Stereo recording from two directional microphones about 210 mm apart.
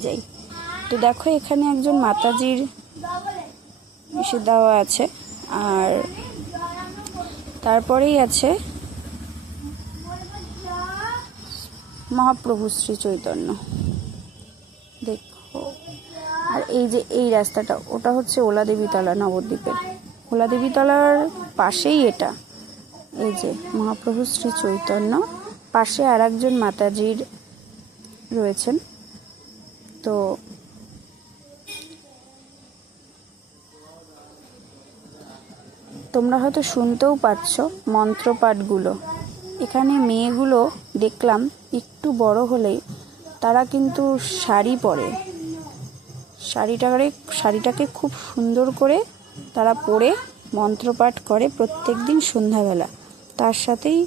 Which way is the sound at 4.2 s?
25° right (ahead or behind).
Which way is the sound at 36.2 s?
10° right (ahead or behind).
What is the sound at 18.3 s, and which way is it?
Speech, 15° right (ahead or behind).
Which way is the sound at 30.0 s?
10° right (ahead or behind).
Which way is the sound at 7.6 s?
25° right (ahead or behind).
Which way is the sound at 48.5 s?
10° right (ahead or behind).